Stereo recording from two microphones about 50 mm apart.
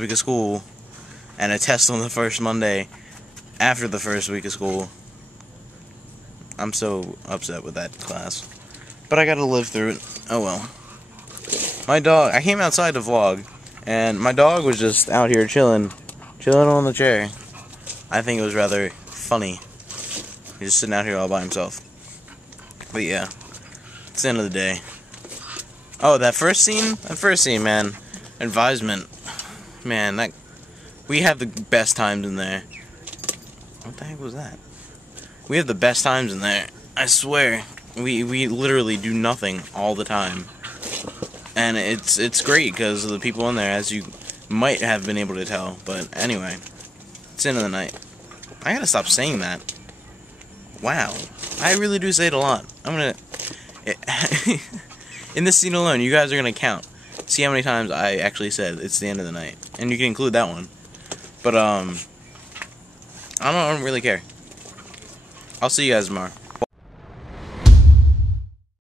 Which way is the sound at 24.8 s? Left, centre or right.
Right.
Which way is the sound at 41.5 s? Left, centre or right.
Centre.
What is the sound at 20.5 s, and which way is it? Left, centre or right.
Speech, centre.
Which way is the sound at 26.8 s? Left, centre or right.
Centre.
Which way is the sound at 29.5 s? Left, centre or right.
Centre.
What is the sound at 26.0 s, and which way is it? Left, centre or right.
Speech, centre.